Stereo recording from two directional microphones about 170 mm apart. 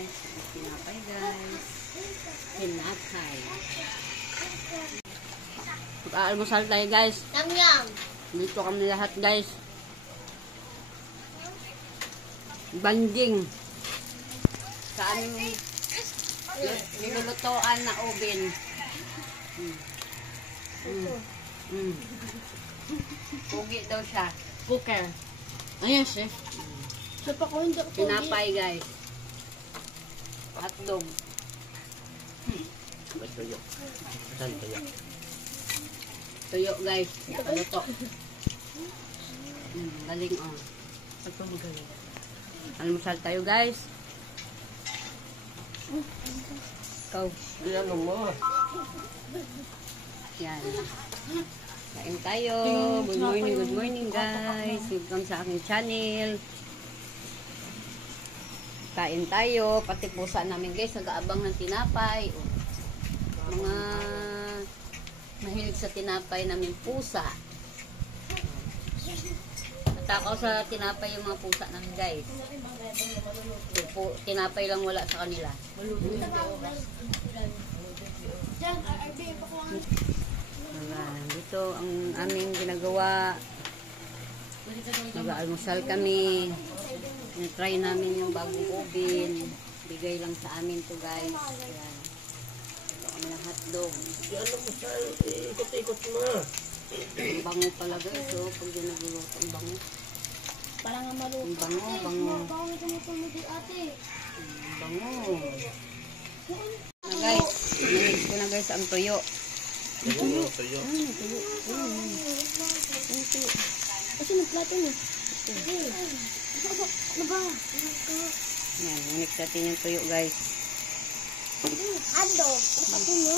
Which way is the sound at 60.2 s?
Centre (ahead or behind).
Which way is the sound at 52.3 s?
Centre (ahead or behind).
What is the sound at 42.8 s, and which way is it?
Speech, 10° right (ahead or behind).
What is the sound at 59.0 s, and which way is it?
Speech, 10° right (ahead or behind).